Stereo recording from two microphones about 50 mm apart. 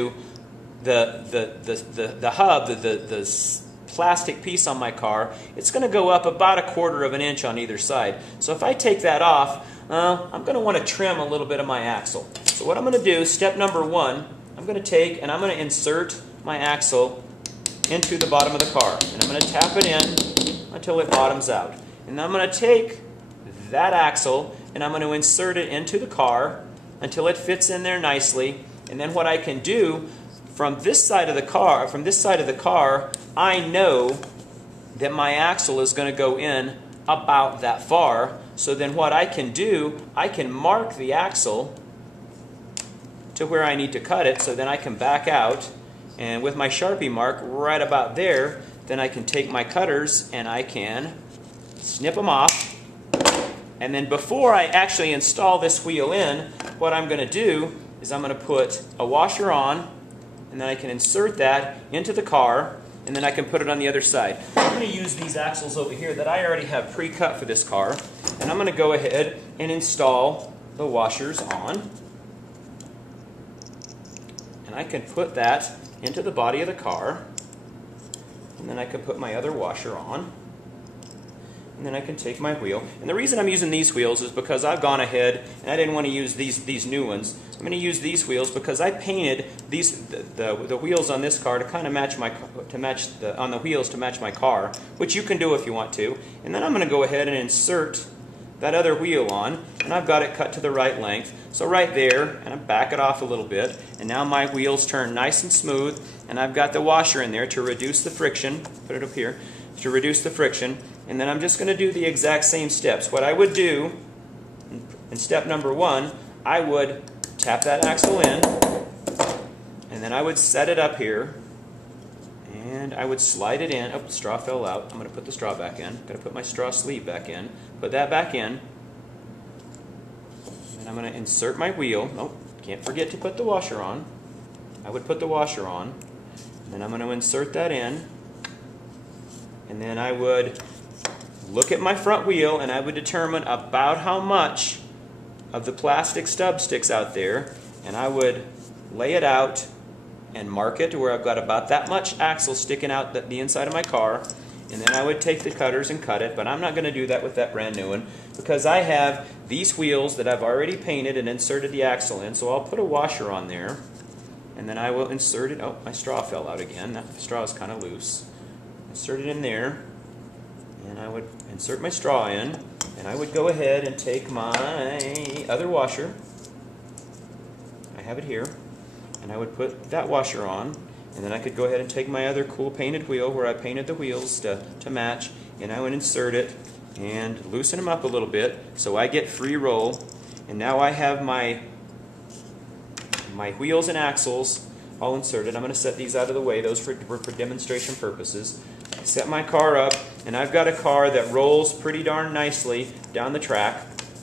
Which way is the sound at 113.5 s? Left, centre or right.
Centre.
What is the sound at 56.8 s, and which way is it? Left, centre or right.
Speech, right.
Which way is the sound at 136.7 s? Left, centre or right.
Centre.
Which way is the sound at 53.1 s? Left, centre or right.
Centre.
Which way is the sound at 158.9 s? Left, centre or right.
Centre.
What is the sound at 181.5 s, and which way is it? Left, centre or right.
Speech, centre.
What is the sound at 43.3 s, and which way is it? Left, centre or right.
A man's voice, centre.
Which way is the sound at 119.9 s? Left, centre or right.
Centre.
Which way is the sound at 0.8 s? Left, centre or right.
Centre.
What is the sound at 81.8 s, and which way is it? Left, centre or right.
Speech, right.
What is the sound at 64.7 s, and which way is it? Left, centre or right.
Speech, centre.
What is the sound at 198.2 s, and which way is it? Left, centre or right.
Speech, right.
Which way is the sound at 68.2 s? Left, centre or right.
Right.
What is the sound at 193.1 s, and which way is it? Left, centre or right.
Speech, centre.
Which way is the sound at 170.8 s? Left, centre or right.
Centre.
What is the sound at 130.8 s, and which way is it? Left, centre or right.
A man's voice, centre.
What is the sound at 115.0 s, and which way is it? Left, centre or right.
A man's voice, centre.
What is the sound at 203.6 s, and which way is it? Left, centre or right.
Speech, centre.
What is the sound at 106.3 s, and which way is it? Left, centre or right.
A man's voice, right.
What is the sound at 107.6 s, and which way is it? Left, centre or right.
Speech, centre.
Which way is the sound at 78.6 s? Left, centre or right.
Right.